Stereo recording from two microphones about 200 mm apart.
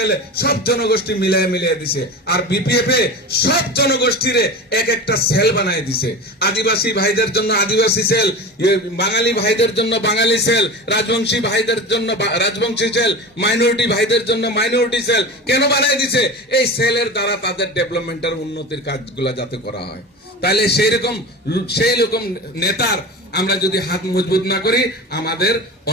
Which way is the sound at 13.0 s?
60° left (ahead or behind).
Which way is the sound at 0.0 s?
50° left (ahead or behind).